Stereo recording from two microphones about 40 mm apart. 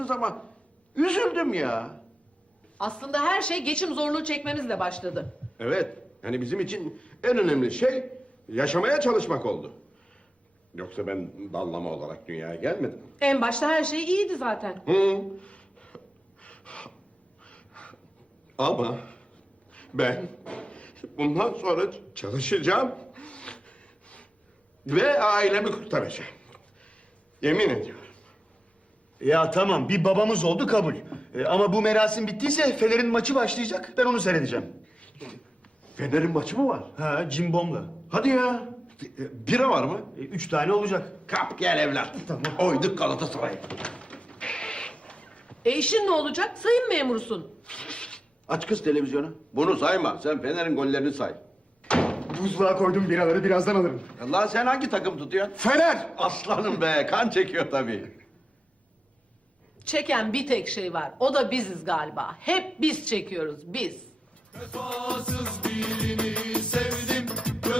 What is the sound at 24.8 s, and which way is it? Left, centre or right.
A man's voice, left.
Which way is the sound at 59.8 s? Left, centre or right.
Left.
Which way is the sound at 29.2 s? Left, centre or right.
Left.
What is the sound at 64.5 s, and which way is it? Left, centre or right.
Music, left.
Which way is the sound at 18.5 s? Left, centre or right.
Left.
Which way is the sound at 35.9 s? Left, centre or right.
Left.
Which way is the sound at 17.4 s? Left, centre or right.
Left.